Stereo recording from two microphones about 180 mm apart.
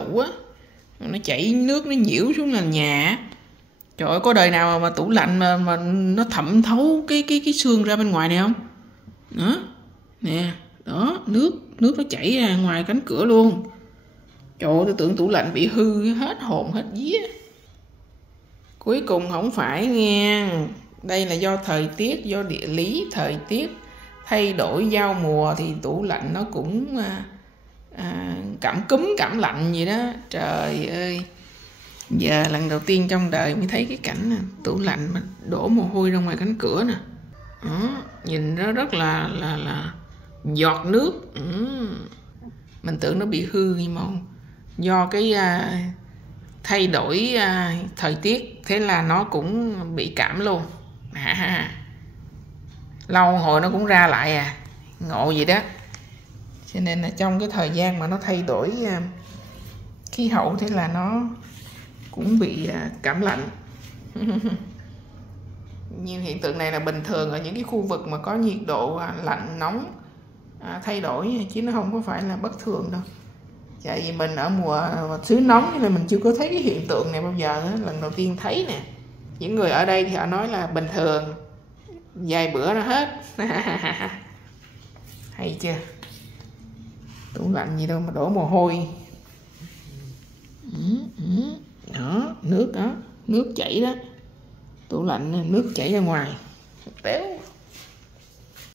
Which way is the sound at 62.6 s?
5° left (ahead or behind).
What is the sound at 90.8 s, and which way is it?
Speech, 25° left (ahead or behind).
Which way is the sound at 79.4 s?
5° left (ahead or behind).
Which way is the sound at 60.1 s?
15° left (ahead or behind).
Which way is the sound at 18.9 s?
5° left (ahead or behind).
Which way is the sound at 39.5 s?
5° left (ahead or behind).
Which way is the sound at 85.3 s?
10° left (ahead or behind).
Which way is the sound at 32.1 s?
10° left (ahead or behind).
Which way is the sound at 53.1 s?
10° left (ahead or behind).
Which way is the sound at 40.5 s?
5° left (ahead or behind).